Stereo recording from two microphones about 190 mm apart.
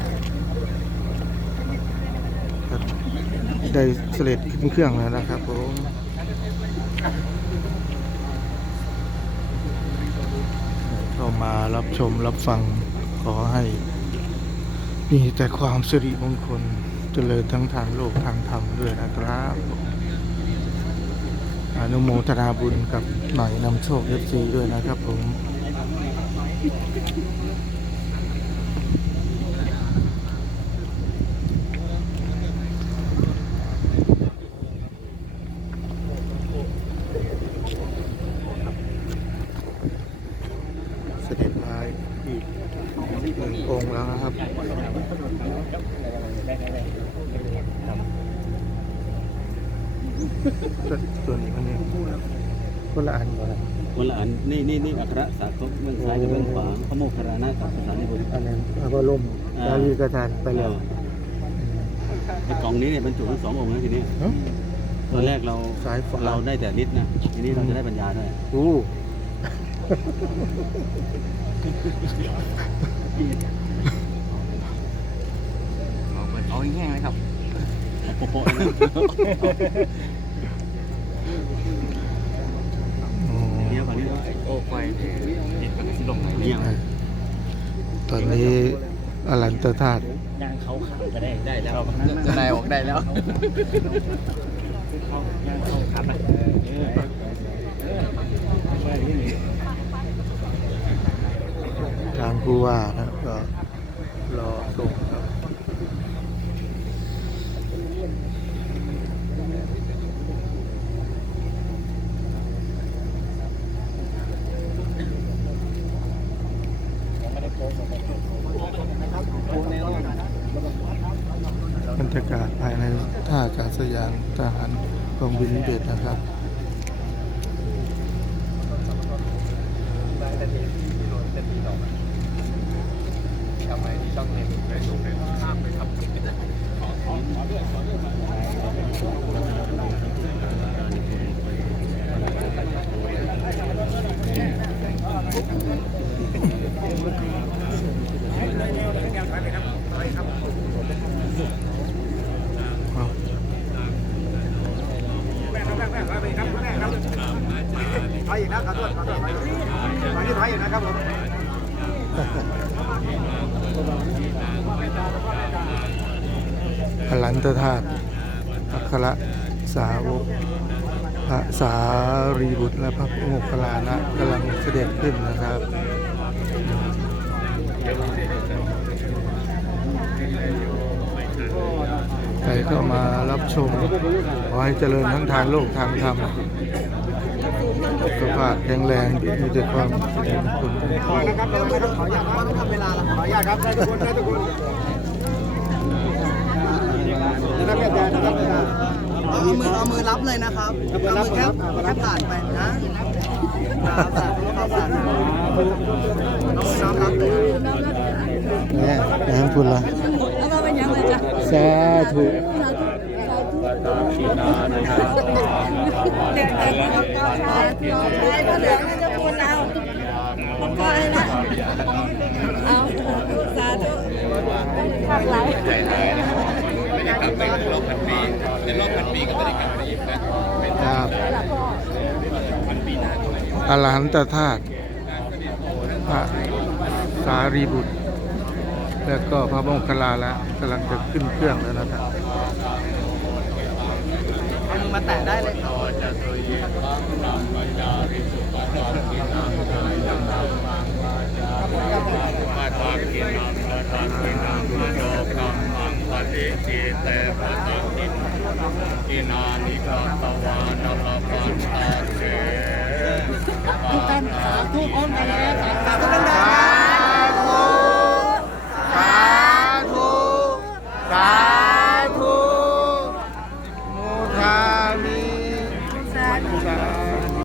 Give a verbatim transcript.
ได้เสด็จขึ้นเครื่องแล้วนะครับผมเรามารับชมรับฟังขอให้มีแต่ความสิริมงคลเจริญทั้งทางโลกทางธรรมด้วยนะครับอนุโมทนาบุญกับหน่อยนำโชค เอฟ ซี ด้วยนะครับผมเสด็จมาอีกหนึ่งองค์แล้วนะครับตัวนี้มันเนี่ยคนละอันกันคนละอันนี่นี่นี่อัคระสาธุเบื้องซ้ายกับเบื้องขวาพระโมคคัลลานะกับภาษาญี่ปุ่นอันนั้นพระบรมสารีริกธาตุไปแล้วไอ้กล่องนี้เนี่ยบรรจุทั้งสององค์นะทีนี้ตอนแรกเราเราได้แต่ฤทธิ์นะทีนี้เราจะได้ปัญญาด้วยโอ้เอาแห้งเลยครับโปโปะเดี๋ยวก่อนนี้โอ้ไฟเห็นกันสิลงเนี่ยตอนนี้อรันตธาตุย่างเขาขาจะได้ได้แล้วจะได้ออกได้แล้วย่างเขาขาไปทางผู้ว่านะก็รอส่งครับบรรยากาศภายในท่าอากาศยานทหารกองบินเบศนะครับทำไมต้องเห็นไปสูงไปข้ามไปทำกิจกรรมขอขอขอด้วยขอด้วยถอยอีกนะขอโทษขอโทษถอยที่ถอยอีกนะครับผมอรันตธาตุอัครสาวกพระสารีบุตรและพระโมคคัลลานะกำลังเสด็จขึ้นนะครับใครเข้ามารับชมขอให้เจริญทั้งทางโลกทางธรรมสุขภาพแข็งแรงมีแต่ความสุขคุณขอนะครับเราไม่ต้องขออนุญาตนะครับเวลาขออนุญาตครับได้ทุกคนได้ทุกคนนะครับอาจารย์นะครับเอามือเอามือรับเลยนะครับเอามือแค่แค่ผ่านไปนะรับผ่านรับผ่านน้องรับเลยเนี่ยน้ำคุณละสาธุเด็กๆเราเก้าชายเราชายก็เหลือให้เจ้าคุณเราต้องคอยนะเอาสาธุข้างหลังใจหายนะไม่ได้กลับไปในรอบพันปีในรอบพันปีก็ไม่ได้กลับไปอีกนะครับอรหันตธาตุพระสารีบุตรแล้วก็พระโมคคัลลานะกำลังจะขึ้นเครื่องแล้วนะครับมาแตะได้เลยทุกท่านสาธุพร้อมกันแล้วสาธุดังๆสาธุสาธุโมทามิสาธุ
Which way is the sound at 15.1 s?
5° left (ahead or behind).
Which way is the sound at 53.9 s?
35° right (ahead or behind).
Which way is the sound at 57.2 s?
35° right (ahead or behind).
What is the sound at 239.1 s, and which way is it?
Speech, 5° left (ahead or behind).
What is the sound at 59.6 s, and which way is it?
Speech, 30° right (ahead or behind).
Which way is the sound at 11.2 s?
10° left (ahead or behind).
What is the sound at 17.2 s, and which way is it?
Speech, 5° left (ahead or behind).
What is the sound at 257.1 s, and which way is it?
Speech, 20° left (ahead or behind).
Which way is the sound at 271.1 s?
5° left (ahead or behind).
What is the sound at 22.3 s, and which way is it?
Speech, 10° left (ahead or behind).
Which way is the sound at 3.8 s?
15° left (ahead or behind).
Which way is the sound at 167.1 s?
5° right (ahead or behind).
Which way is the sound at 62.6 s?
30° right (ahead or behind).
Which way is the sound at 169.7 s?
15° right (ahead or behind).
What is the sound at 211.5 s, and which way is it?
Speech, 30° right (ahead or behind).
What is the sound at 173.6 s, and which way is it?
Speech, centre (ahead or behind).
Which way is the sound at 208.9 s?
25° right (ahead or behind).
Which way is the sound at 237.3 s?
10° left (ahead or behind).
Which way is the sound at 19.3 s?
5° left (ahead or behind).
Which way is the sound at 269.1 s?
5° left (ahead or behind).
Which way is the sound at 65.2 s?
35° right (ahead or behind).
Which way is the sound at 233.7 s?
20° right (ahead or behind).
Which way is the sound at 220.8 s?
25° left (ahead or behind).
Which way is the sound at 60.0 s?
15° right (ahead or behind).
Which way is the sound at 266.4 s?
5° left (ahead or behind).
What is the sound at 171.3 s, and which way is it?
Mantra, 15° right (ahead or behind).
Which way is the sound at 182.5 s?
10° left (ahead or behind).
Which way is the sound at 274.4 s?
5° left (ahead or behind).